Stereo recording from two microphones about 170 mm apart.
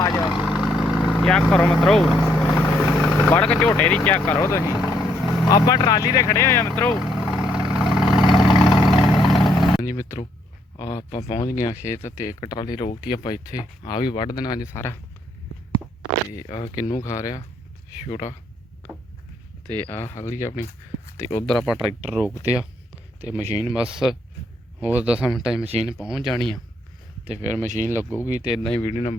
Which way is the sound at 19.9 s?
15° left (ahead or behind).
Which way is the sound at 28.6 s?
5° left (ahead or behind).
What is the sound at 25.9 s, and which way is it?
Speech, 5° right (ahead or behind).